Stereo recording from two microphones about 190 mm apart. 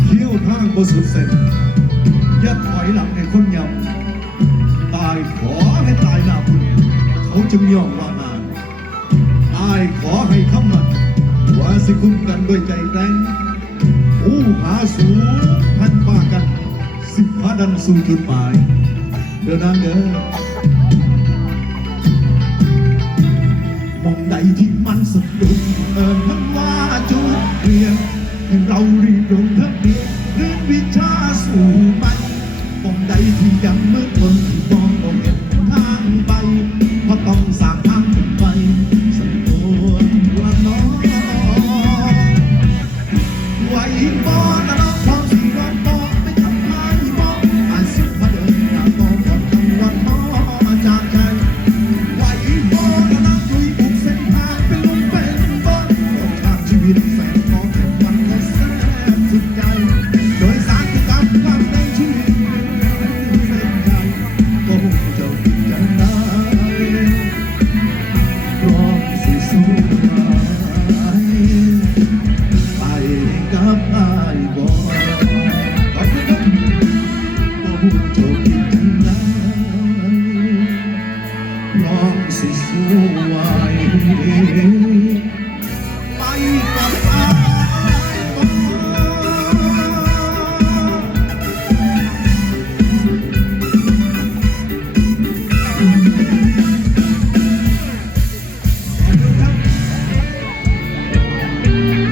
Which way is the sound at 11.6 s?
45° right (ahead or behind).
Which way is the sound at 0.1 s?
50° right (ahead or behind).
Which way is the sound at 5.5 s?
50° right (ahead or behind).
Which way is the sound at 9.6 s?
50° right (ahead or behind).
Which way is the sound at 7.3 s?
50° right (ahead or behind).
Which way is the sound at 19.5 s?
45° right (ahead or behind).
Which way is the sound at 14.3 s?
50° right (ahead or behind).